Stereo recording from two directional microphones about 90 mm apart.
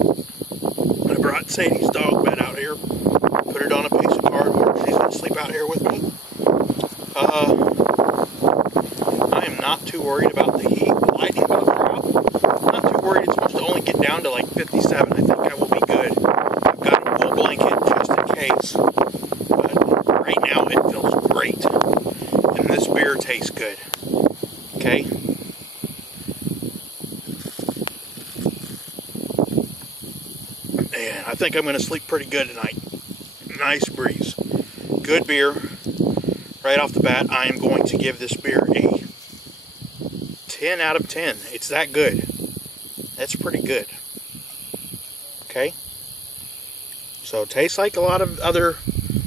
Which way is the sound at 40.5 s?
5° left (ahead or behind).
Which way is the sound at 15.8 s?
40° right (ahead or behind).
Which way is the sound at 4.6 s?
50° right (ahead or behind).